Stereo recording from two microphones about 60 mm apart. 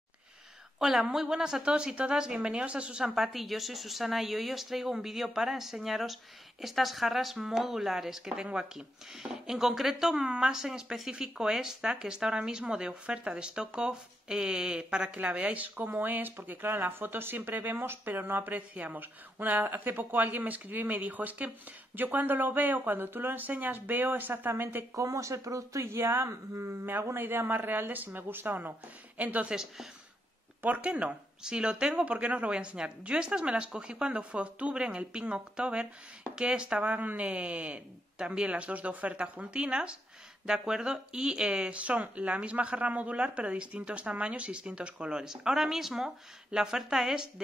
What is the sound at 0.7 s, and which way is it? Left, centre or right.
Speech, centre.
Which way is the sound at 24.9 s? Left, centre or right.
Right.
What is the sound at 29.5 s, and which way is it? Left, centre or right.
Speech, centre.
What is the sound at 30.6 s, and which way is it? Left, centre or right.
Speech, right.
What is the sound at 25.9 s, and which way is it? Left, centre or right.
A man's voice, right.